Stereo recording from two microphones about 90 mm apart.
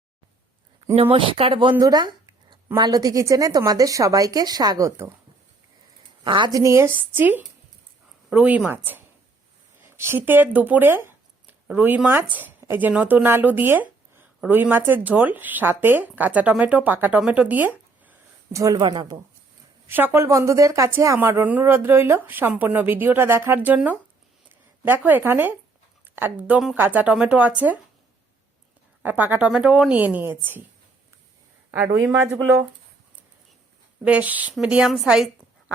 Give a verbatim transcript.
নমস্কার বন্ধুরা, মালতী কিচেনে তোমাদের সবাইকে স্বাগত। আজ নিয়ে এসেছি রুই মাছ। শীতের দুপুরে রুই মাছ, এই যে নতুন আলু দিয়ে রুই মাছের ঝোল, সাথে কাঁচা টমেটো পাকা টমেটো দিয়ে ঝোল বানাবো। সকল বন্ধুদের কাছে আমার অনুরোধ রইল সম্পূর্ণ ভিডিওটা দেখার জন্য। দেখো, এখানে একদম কাঁচা টমেটো আছে আর পাকা টমেটোও নিয়ে নিয়েছি। আর রুই মাছগুলো বেশ মিডিয়াম সাইজ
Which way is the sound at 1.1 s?
75° right (ahead or behind).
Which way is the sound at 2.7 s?
50° right (ahead or behind).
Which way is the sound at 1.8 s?
50° right (ahead or behind).